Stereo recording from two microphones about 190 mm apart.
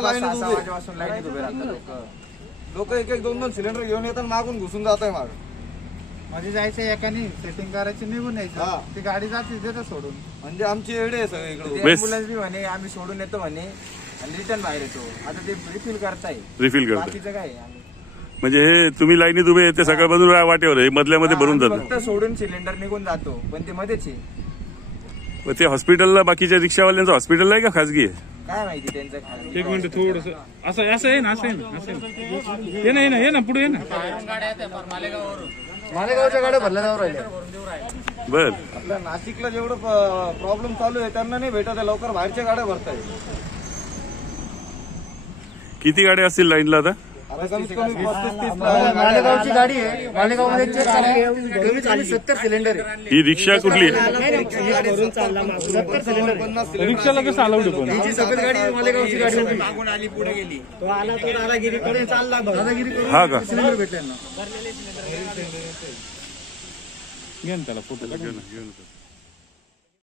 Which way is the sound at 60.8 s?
70° right (ahead or behind).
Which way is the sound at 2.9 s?
10° left (ahead or behind).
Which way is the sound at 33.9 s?
Centre (ahead or behind).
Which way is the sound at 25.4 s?
15° right (ahead or behind).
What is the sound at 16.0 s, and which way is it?
A man's voice, 15° right (ahead or behind).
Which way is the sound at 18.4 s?
15° right (ahead or behind).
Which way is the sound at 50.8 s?
30° right (ahead or behind).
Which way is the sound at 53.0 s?
5° right (ahead or behind).